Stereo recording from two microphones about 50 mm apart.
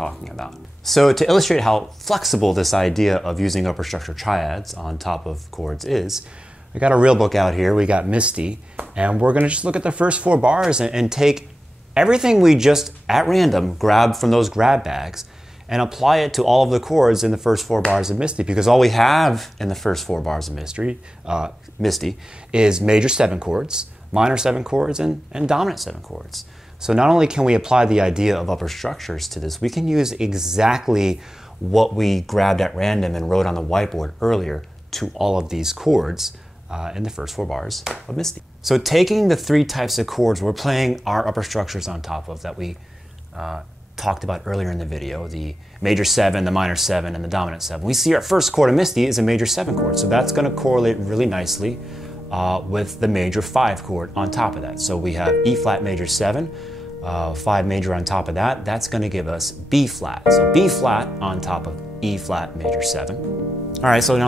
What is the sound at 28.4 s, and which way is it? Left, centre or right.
Speech, centre.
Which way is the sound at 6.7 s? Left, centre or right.
Right.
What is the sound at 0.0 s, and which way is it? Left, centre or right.
Speech, centre.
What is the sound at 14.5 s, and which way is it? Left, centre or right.
Speech, centre.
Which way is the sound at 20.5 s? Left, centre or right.
Centre.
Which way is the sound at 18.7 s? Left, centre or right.
Centre.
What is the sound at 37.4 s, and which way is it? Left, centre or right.
Speech, centre.